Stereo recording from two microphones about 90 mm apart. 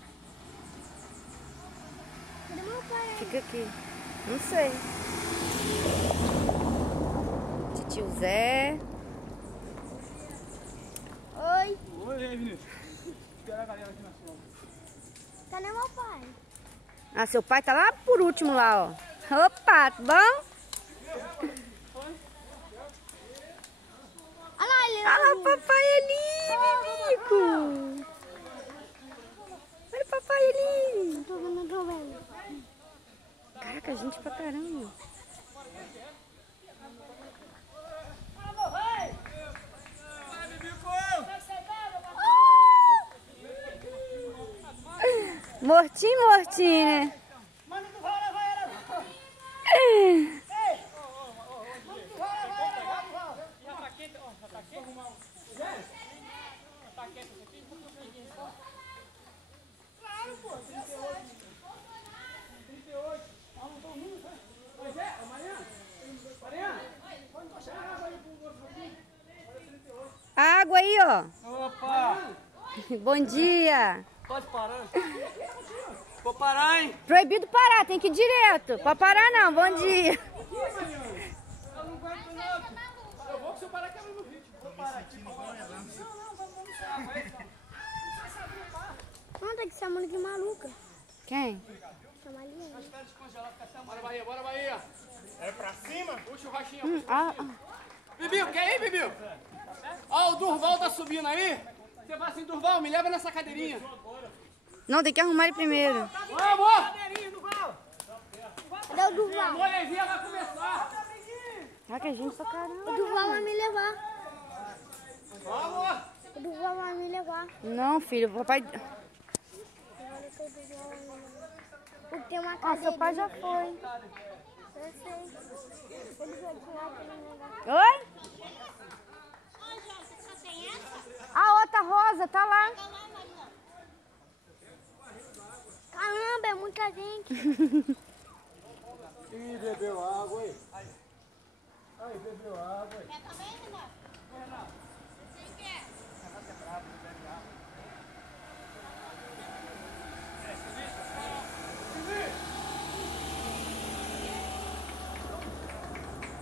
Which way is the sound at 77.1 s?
20° right (ahead or behind).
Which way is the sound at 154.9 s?
55° left (ahead or behind).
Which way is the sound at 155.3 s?
40° left (ahead or behind).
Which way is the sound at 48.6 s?
20° left (ahead or behind).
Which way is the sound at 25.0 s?
25° right (ahead or behind).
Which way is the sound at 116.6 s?
30° left (ahead or behind).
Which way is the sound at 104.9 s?
40° right (ahead or behind).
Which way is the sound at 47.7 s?
10° left (ahead or behind).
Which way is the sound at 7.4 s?
15° left (ahead or behind).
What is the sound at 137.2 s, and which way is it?
Speech, 35° right (ahead or behind).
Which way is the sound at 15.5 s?
30° left (ahead or behind).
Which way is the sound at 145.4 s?
5° left (ahead or behind).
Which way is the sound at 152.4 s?
55° left (ahead or behind).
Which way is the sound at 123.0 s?
20° right (ahead or behind).